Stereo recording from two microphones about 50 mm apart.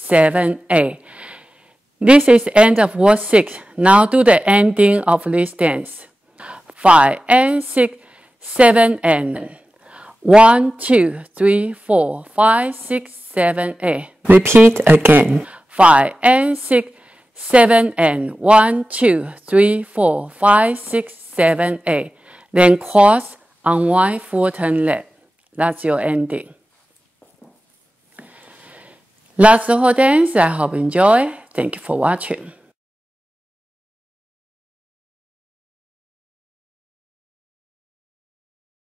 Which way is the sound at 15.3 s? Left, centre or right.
Right.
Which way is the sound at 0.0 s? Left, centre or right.
Right.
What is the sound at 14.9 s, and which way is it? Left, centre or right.
Speech, right.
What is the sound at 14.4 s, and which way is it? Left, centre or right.
Speech, right.